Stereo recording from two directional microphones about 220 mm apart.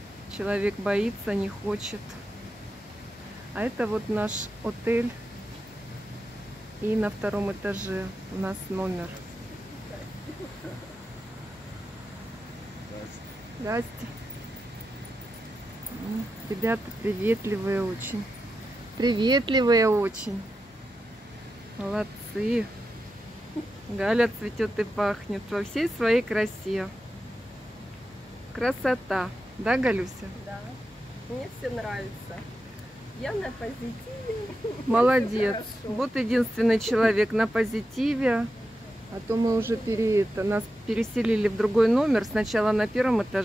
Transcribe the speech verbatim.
Человек боится, не хочет. А это вот наш отель. И на втором этаже у нас номер. Здрасте. Ребята приветливые очень. Приветливые очень. Молодцы. Галя цветет и пахнет во всей своей красе. Красота. Да, Галюся? Да. Мне все нравится. Я на позитиве. Молодец. Вот единственный человек на позитиве. А то мы уже пере, это, нас переселили в другой номер. Сначала на первом этаже.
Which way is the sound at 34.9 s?
5° right (ahead or behind).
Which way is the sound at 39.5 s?
10° right (ahead or behind).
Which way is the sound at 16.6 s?
10° right (ahead or behind).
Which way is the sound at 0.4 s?
5° right (ahead or behind).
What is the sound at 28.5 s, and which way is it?
Speech, centre (ahead or behind).